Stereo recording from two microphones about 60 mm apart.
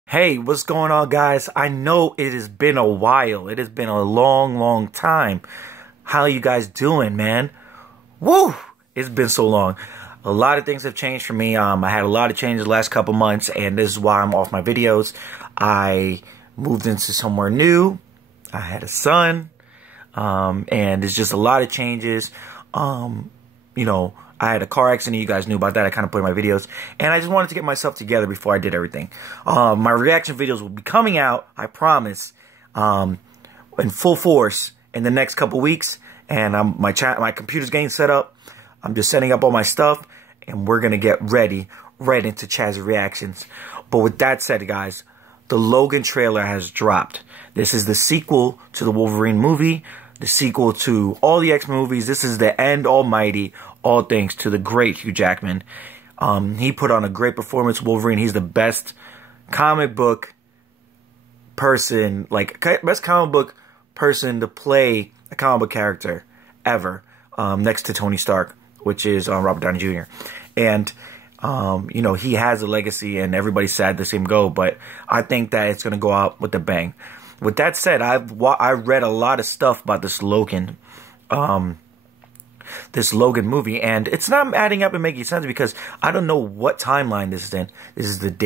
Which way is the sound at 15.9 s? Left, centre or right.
Right.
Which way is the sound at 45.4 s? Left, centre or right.
Right.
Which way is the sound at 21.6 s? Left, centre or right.
Right.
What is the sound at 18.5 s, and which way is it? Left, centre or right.
Speech, right.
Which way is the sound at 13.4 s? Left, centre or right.
Right.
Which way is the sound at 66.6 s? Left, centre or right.
Right.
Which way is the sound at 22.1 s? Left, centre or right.
Right.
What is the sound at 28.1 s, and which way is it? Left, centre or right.
Speech, right.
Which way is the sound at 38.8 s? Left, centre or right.
Right.